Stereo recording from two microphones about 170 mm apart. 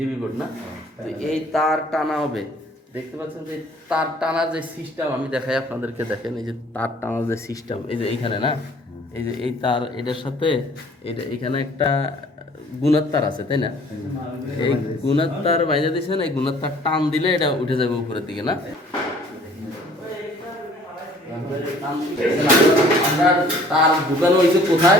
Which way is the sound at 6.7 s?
10° left (ahead or behind).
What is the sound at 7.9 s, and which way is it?
Speech, 30° left (ahead or behind).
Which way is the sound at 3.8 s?
5° right (ahead or behind).